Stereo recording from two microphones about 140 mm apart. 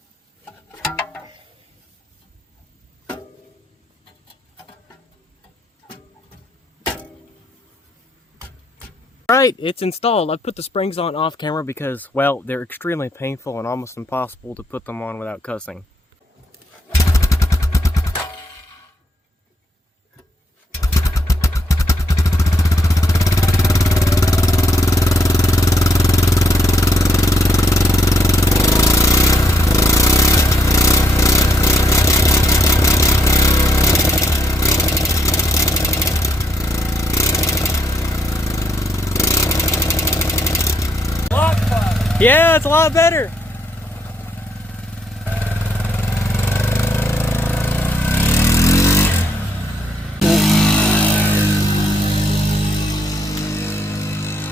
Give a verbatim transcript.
Alright, it's installed. I put the springs on off camera because, well, they're extremely painful and almost impossible to put them on without cussing. Yeah, it's a lot better.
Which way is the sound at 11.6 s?
15° left (ahead or behind).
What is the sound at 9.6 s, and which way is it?
Speech, 40° left (ahead or behind).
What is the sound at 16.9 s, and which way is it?
Vehicle, 20° left (ahead or behind).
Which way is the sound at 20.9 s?
20° left (ahead or behind).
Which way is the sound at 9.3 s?
25° left (ahead or behind).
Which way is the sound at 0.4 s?
15° left (ahead or behind).